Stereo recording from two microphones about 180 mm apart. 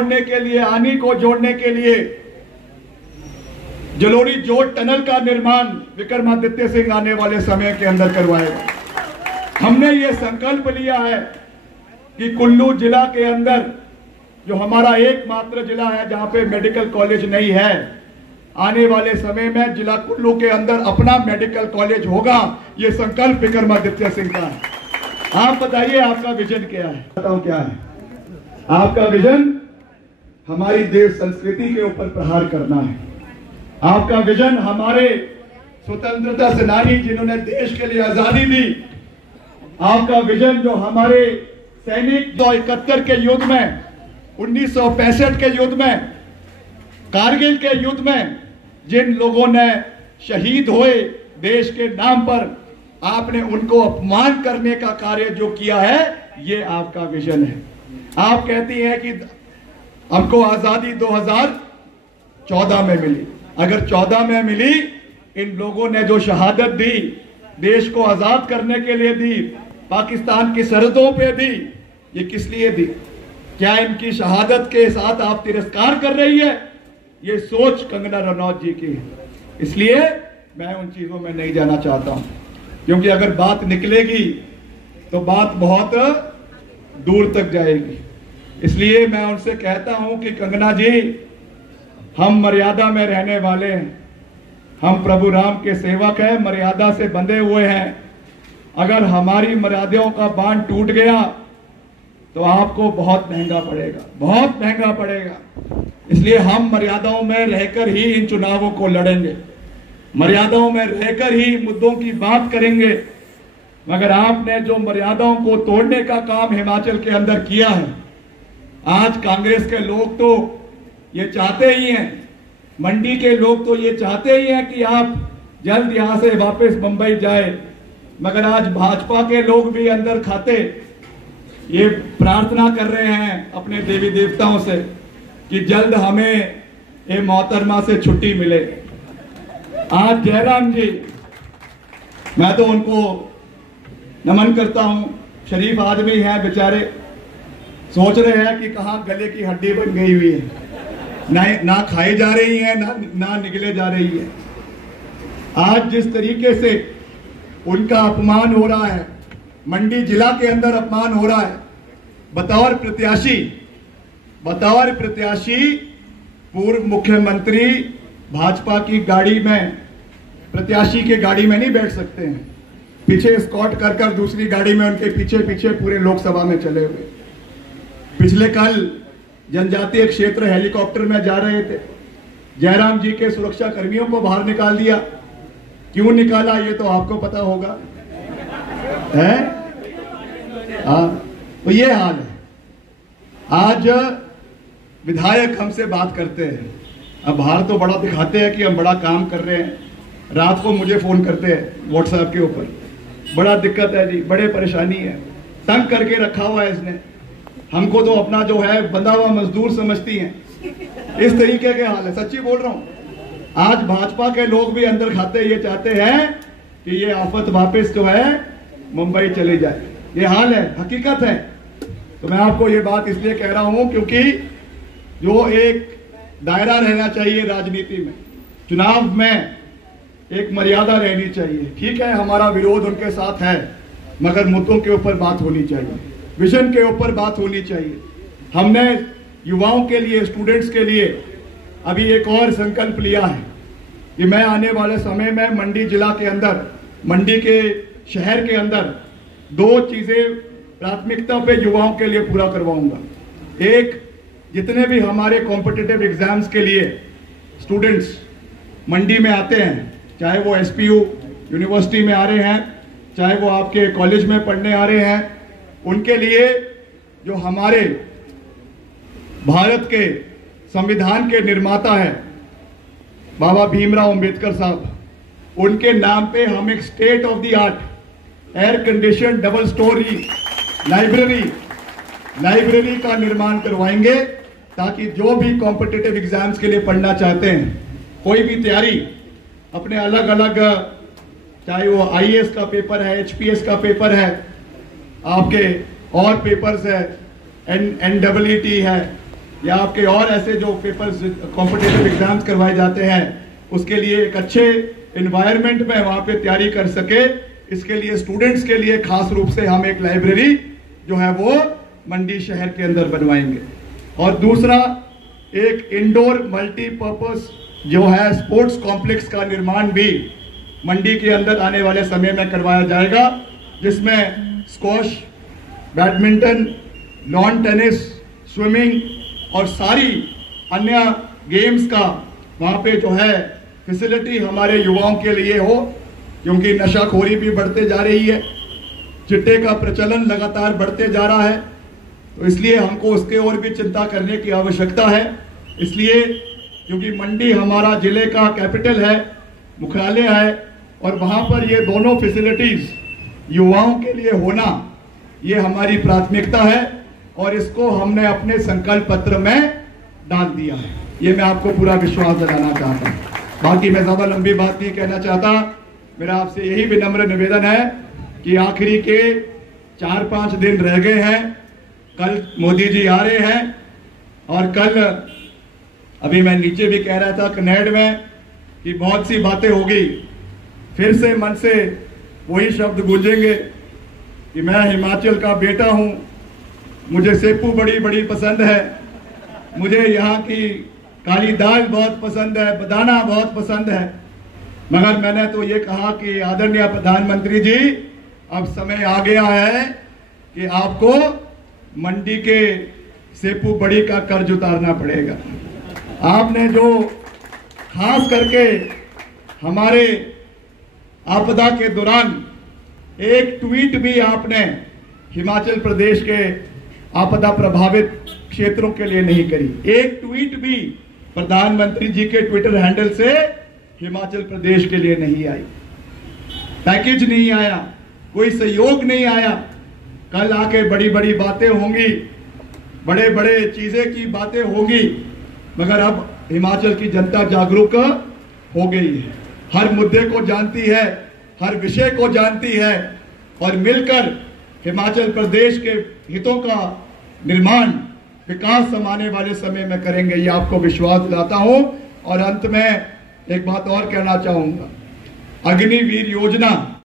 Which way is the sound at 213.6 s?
60° left (ahead or behind).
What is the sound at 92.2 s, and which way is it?
A man's voice, 65° left (ahead or behind).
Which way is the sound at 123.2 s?
70° left (ahead or behind).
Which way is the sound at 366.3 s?
60° left (ahead or behind).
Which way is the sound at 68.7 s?
60° left (ahead or behind).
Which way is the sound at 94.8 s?
65° left (ahead or behind).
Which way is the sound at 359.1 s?
60° left (ahead or behind).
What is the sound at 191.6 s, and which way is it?
A man's voice, 60° left (ahead or behind).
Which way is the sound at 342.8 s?
60° left (ahead or behind).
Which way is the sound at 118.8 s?
70° left (ahead or behind).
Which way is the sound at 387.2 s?
60° left (ahead or behind).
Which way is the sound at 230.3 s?
55° left (ahead or behind).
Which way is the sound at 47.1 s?
65° left (ahead or behind).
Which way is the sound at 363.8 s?
60° left (ahead or behind).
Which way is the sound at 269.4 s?
60° left (ahead or behind).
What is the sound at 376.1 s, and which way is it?
A man's voice, 55° left (ahead or behind).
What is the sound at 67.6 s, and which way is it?
A man's voice, 70° left (ahead or behind).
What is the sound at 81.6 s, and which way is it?
A man's voice, 65° left (ahead or behind).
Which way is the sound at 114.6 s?
60° left (ahead or behind).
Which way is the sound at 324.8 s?
60° left (ahead or behind).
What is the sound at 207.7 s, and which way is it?
A man's voice, 60° left (ahead or behind).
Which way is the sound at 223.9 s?
60° left (ahead or behind).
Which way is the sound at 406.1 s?
60° left (ahead or behind).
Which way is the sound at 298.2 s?
60° left (ahead or behind).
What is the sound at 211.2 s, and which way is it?
A man's voice, 60° left (ahead or behind).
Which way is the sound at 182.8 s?
60° left (ahead or behind).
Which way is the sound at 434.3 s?
60° left (ahead or behind).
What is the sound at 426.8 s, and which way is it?
A man's voice, 60° left (ahead or behind).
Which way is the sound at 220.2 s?
55° left (ahead or behind).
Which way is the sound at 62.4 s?
70° left (ahead or behind).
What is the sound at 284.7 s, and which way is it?
A man's voice, 60° left (ahead or behind).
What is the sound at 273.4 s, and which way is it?
A man's voice, 60° left (ahead or behind).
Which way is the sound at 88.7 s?
65° left (ahead or behind).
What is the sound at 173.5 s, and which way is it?
A man's voice, 60° left (ahead or behind).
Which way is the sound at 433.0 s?
60° left (ahead or behind).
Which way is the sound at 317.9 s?
60° left (ahead or behind).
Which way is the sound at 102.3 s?
65° left (ahead or behind).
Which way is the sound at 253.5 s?
60° left (ahead or behind).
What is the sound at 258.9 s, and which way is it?
A man's voice, 60° left (ahead or behind).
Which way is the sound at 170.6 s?
65° left (ahead or behind).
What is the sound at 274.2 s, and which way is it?
A man's voice, 60° left (ahead or behind).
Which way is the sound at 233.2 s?
60° left (ahead or behind).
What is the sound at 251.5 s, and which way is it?
A man's voice, 60° left (ahead or behind).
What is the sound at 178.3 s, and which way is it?
A man's voice, 60° left (ahead or behind).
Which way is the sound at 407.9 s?
60° left (ahead or behind).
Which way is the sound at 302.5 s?
60° left (ahead or behind).